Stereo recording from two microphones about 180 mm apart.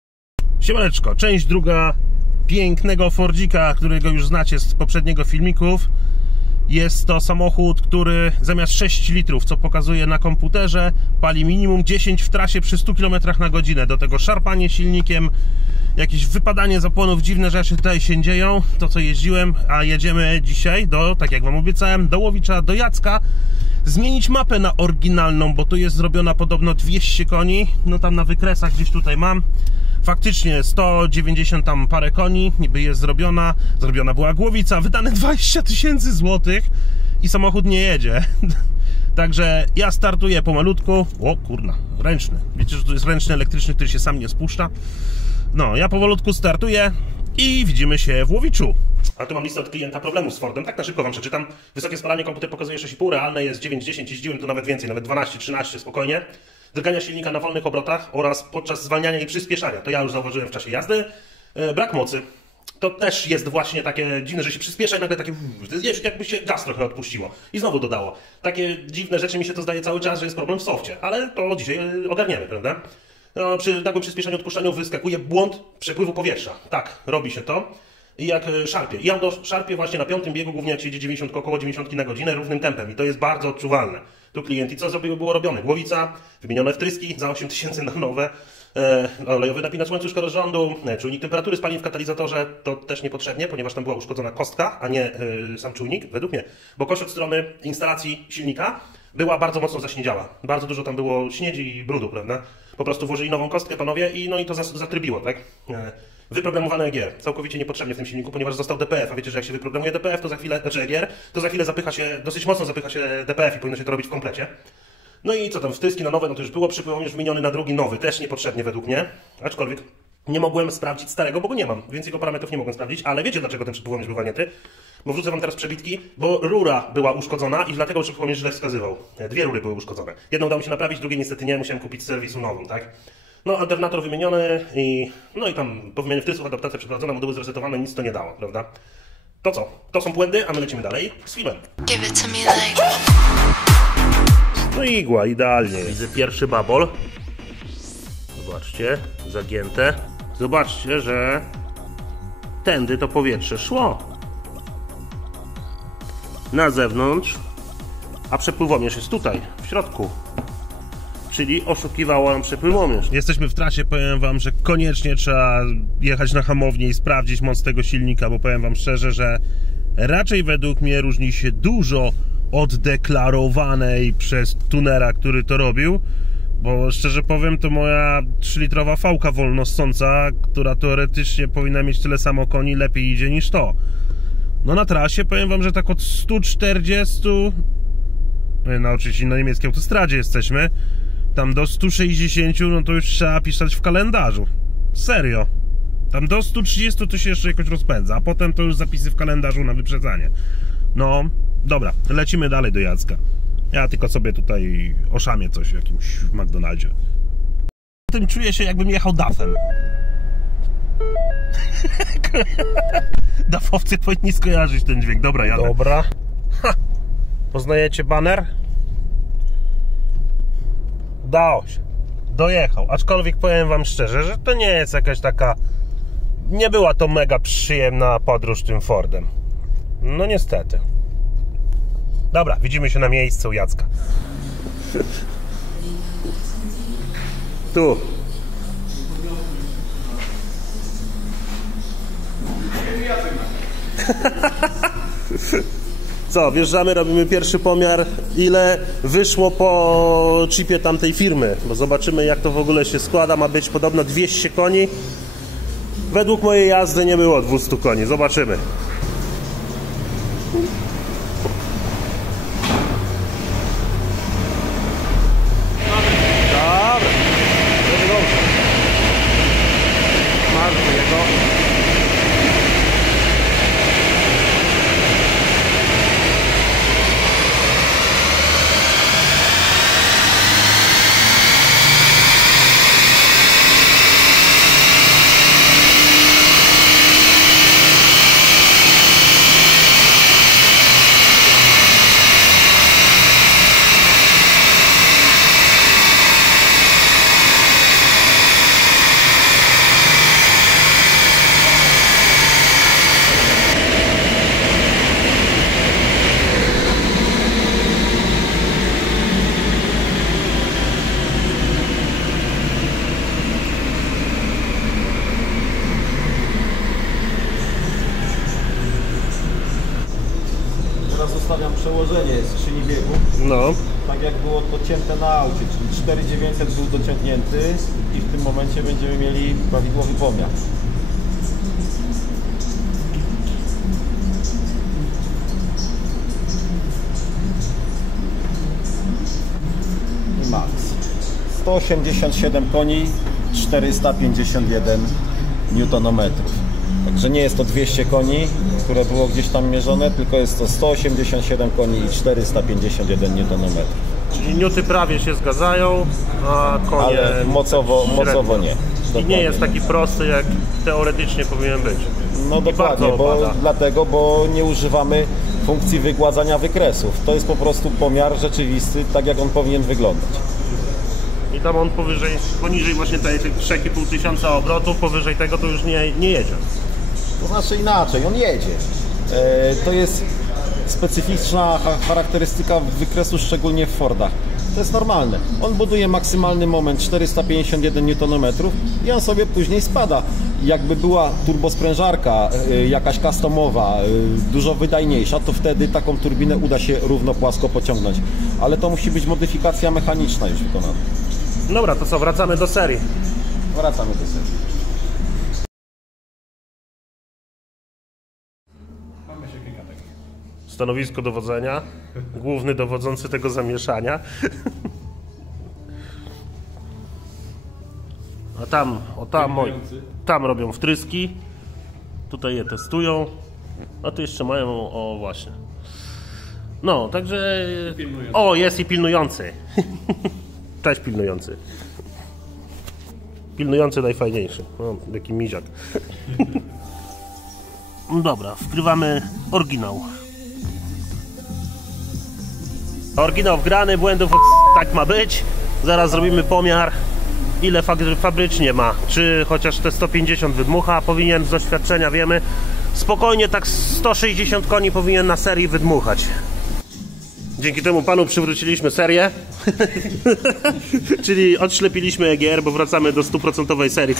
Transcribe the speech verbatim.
Siemaneczko, część druga pięknego Fordzika, którego już znacie z poprzedniego filmików. Jest to samochód, który zamiast sześć litrów, co pokazuje na komputerze, pali minimum dziesięć w trasie przy stu kilometrach na godzinę. Do tego szarpanie silnikiem, jakieś wypadanie zapłonów, dziwne rzeczy tutaj się dzieją. To co jeździłem, a jedziemy dzisiaj do, tak jak wam obiecałem, do Łowicza, do Jacka. Zmienić mapę na oryginalną, bo tu jest zrobiona podobno dwieście koni. No tam na wykresach gdzieś tutaj mam. Faktycznie sto dziewięćdziesiąt tam parę koni, niby jest zrobiona. Zrobiona była Głowica, wydane dwadzieścia tysięcy złotych i samochód nie jedzie. Także ja startuję pomalutku. O kurna, ręczny. Wiecie, że tu jest ręczny elektryczny, który się sam nie spuszcza. No, ja powolutku startuję i widzimy się w Łowiczu. A tu mam listę od klienta problemów z Fordem. Tak na szybko wam przeczytam. Wysokie spalanie, komputer pokazuje sześć i pół, realne jest dziewięć dziesięć, jeździłem tu nawet więcej, nawet dwanaście trzynaście spokojnie. Drgania silnika na wolnych obrotach oraz podczas zwalniania i przyspieszania. To ja już zauważyłem w czasie jazdy. Brak mocy. To też jest właśnie takie dziwne, że się przyspiesza i nagle takie... jakby się gaz trochę odpuściło. I znowu dodało. Takie dziwne rzeczy mi się to zdaje cały czas, że jest problem w softie. Ale to dzisiaj ogarniemy, prawda? No, przy nagłym przyspieszaniu, odpuszczaniu wyskakuje błąd przepływu powietrza. Tak, robi się to. I jak szarpie. I on szarpie właśnie na piątym biegu, głównie jak się jedzie dziewięćdziesiąt, około dziewięćdziesiąt na godzinę, równym tempem. I to jest bardzo odczuwalne. Tu klient i co zrobiło, było robione? Głowica, wymienione wtryski za osiem tysięcy na nowe, e, olejowy napinacz łańcuszka rozrządu, e, czujnik temperatury spalin w katalizatorze, to też niepotrzebnie, ponieważ tam była uszkodzona kostka, a nie e, sam czujnik, według mnie. Bo kość od strony instalacji silnika była bardzo mocno zaśniedziała. Bardzo dużo tam było śniedzi i brudu, prawda? Po prostu włożyli nową kostkę panowie i no i to zatrybiło, tak? E, Wyprogramowane E G R, całkowicie niepotrzebnie w tym silniku, ponieważ został D P F, a wiecie, że jak się wyprogramuje D P F, to za chwilę, znaczy E G R, to za chwilę zapycha się, dosyć mocno zapycha się D P F i powinno się to robić w komplecie. No i co tam, wtryski na nowe, no to już było, przypływał już wymieniony na drugi nowy, też niepotrzebnie według mnie, aczkolwiek nie mogłem sprawdzić starego, bo go nie mam, więc jego parametrów nie mogłem sprawdzić, ale wiecie dlaczego ten przypływomierz był walnięty? Bo wrzucę wam teraz przebitki, bo rura była uszkodzona i dlatego przypływomierz źle wskazywał. Dwie rury były uszkodzone. Jedną udało mi się naprawić, drugiej niestety nie, musiałem kupić z serwisu nową, tak? No, alternator wymieniony i no i tam po wymianie wtrysków, adaptacja przeprowadzona, moduły zresetowane, nic to nie dało, prawda? To co? To są błędy, a my lecimy dalej z filmem. No i igła, idealnie. Widzę pierwszy babol. Zobaczcie, zagięte. Zobaczcie, że tędy to powietrze szło. Na zewnątrz, a przepływomierz jest tutaj, w środku. Czyli oszukiwało nam przepływomierz. Jesteśmy w trasie, powiem wam, że koniecznie trzeba jechać na hamownię i sprawdzić moc tego silnika, bo powiem wam szczerze, że raczej według mnie różni się dużo od deklarowanej przez tunera, który to robił, bo szczerze powiem, to moja trzylitrowa fałka wolnossąca, która teoretycznie powinna mieć tyle samo koni, lepiej idzie niż to. No na trasie powiem wam, że tak od stu czterdziestu, no oczywiście na niemieckiej autostradzie jesteśmy, tam do stu sześćdziesięciu, no to już trzeba pisać w kalendarzu. Serio. Tam do stu trzydziestu to się jeszcze jakoś rozpędza, a potem to już zapisy w kalendarzu na wyprzedzanie. No, dobra, lecimy dalej do Jacka. Ja tylko sobie tutaj oszamię coś w jakimś McDonaldzie. Tym czuję się, jakbym jechał dafem. Dafowcy powinni skojarzyć ten dźwięk. Dobra, jadę. Dobra. Ha. Poznajecie baner? Udało się. Dojechał. Aczkolwiek powiem wam szczerze, że to nie jest jakaś taka... Nie była to mega przyjemna podróż tym Fordem. No niestety. Dobra, widzimy się na miejscu u Jacka. Tuh. Co, wjeżdżamy, robimy pierwszy pomiar, ile wyszło po chipie tamtej firmy, bo zobaczymy, jak to w ogóle się składa. Ma być podobno dwieście koni. Według mojej jazdy nie było dwieście koni, zobaczymy. Dobra, dobrze, dobrze. Marnuję go. Zostawiam przełożenie skrzyni biegu. No. Tak jak było to cięte na aucie, czyli cztery tysiące dziewięćset był dociągnięty i w tym momencie będziemy mieli prawidłowy pomiar. I max. sto osiemdziesiąt siedem koni, czterysta pięćdziesiąt jeden niutonometrów. Także nie jest to dwieście koni, które było gdzieś tam mierzone, tylko jest to sto osiemdziesiąt siedem koni i czterysta pięćdziesiąt jeden niutonometrów. Czyli niuty prawie się zgadzają, a konie... Ale mocowo, mocowo nie. Dokładnie. I nie jest taki prosty, jak teoretycznie powinien być. No dokładnie, bo, dlatego, bo nie używamy funkcji wygładzania wykresów. To jest po prostu pomiar rzeczywisty, tak jak on powinien wyglądać. I tam on powyżej, poniżej właśnie tych trzech i pół tysiąca obrotów, powyżej tego to już nie, nie jedzie. To znaczy inaczej, on jedzie. E, to jest specyficzna charakterystyka wykresu, szczególnie w Fordach. To jest normalne. On buduje maksymalny moment czterysta pięćdziesiąt jeden niutonometrów i on sobie później spada. Jakby była turbosprężarka e, jakaś customowa, e, dużo wydajniejsza, to wtedy taką turbinę uda się równo płasko pociągnąć. Ale to musi być modyfikacja mechaniczna już wykonana. Dobra, to co, wracamy do serii. Wracamy do serii. Mamy się kilka takich. Stanowisko dowodzenia. Główny dowodzący tego zamieszania. A tam, o tam, oj, tam robią wtryski. Tutaj je testują. A tu jeszcze mają, o właśnie. No, także... O, jest i pilnujący. Cześć pilnujący. Pilnujący najfajniejszy. No, jaki miziak. Dobra, wgrywamy oryginał. Oryginał wgrany, błędów tak ma być. Zaraz zrobimy pomiar, ile fabrycznie ma. Czy chociaż te sto pięćdziesiąt wydmucha. Powinien z doświadczenia wiemy. Spokojnie tak sto sześćdziesiąt koni powinien na serii wydmuchać. Dzięki temu panu przywróciliśmy serię. Czyli odślepiliśmy E G R, bo wracamy do stuprocentowej serii.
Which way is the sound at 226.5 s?
5° left (ahead or behind).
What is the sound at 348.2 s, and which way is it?
Speech, 35° left (ahead or behind).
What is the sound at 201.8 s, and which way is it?
Speech, 5° left (ahead or behind).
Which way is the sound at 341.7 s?
20° left (ahead or behind).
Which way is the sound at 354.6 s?
10° left (ahead or behind).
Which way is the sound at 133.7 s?
10° left (ahead or behind).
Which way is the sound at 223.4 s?
5° left (ahead or behind).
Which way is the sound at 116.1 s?
5° left (ahead or behind).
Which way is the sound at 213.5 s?
5° left (ahead or behind).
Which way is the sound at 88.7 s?
5° left (ahead or behind).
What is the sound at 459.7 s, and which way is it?
Speech, 10° right (ahead or behind).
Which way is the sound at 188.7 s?
5° left (ahead or behind).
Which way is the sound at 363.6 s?
25° left (ahead or behind).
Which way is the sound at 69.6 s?
5° left (ahead or behind).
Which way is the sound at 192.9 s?
5° left (ahead or behind).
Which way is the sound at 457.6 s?
5° left (ahead or behind).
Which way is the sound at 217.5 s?
Centre (ahead or behind).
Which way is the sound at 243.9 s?
15° left (ahead or behind).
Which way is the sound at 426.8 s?
10° left (ahead or behind).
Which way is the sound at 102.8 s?
5° left (ahead or behind).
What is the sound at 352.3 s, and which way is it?
Speech, 40° left (ahead or behind).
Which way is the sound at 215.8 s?
5° left (ahead or behind).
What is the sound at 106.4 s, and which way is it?
A man's voice, 10° left (ahead or behind).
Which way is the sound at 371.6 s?
10° left (ahead or behind).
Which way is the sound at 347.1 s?
35° left (ahead or behind).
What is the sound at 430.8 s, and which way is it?
A man's voice, 15° left (ahead or behind).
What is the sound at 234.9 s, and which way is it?
A man's voice, 25° left (ahead or behind).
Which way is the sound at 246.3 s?
15° left (ahead or behind).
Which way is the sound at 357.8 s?
10° left (ahead or behind).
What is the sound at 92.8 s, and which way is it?
A man's voice, 5° left (ahead or behind).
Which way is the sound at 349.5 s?
30° left (ahead or behind).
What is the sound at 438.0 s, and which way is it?
A man's voice, 5° left (ahead or behind).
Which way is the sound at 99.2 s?
5° left (ahead or behind).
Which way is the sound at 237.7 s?
20° left (ahead or behind).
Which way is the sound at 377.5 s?
25° left (ahead or behind).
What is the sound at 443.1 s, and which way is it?
Speech, 5° left (ahead or behind).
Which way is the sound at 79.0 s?
5° left (ahead or behind).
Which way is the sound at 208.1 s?
5° left (ahead or behind).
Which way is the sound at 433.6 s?
Centre (ahead or behind).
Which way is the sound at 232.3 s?
Centre (ahead or behind).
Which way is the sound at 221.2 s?
Centre (ahead or behind).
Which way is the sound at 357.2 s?
25° left (ahead or behind).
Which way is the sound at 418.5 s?
5° left (ahead or behind).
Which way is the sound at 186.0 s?
5° left (ahead or behind).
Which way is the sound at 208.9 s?
Centre (ahead or behind).